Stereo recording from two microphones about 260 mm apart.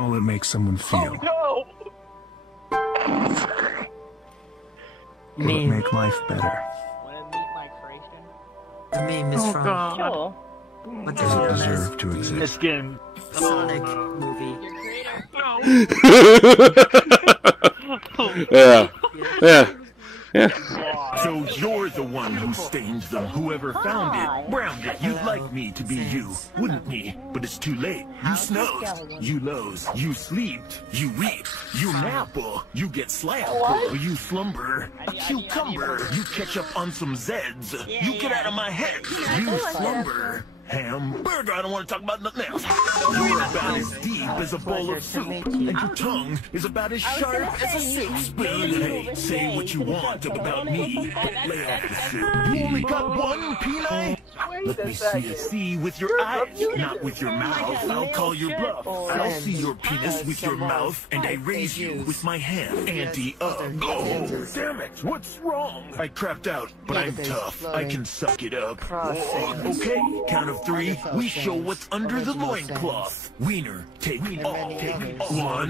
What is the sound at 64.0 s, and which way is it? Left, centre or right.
Speech, centre.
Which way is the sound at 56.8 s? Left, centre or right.
Centre.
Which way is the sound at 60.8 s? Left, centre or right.
Left.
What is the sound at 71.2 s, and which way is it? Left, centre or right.
Speech, centre.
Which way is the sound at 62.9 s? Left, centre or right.
Centre.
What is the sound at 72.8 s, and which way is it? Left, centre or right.
Speech, centre.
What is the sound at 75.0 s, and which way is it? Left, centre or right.
Speech, centre.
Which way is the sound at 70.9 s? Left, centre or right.
Right.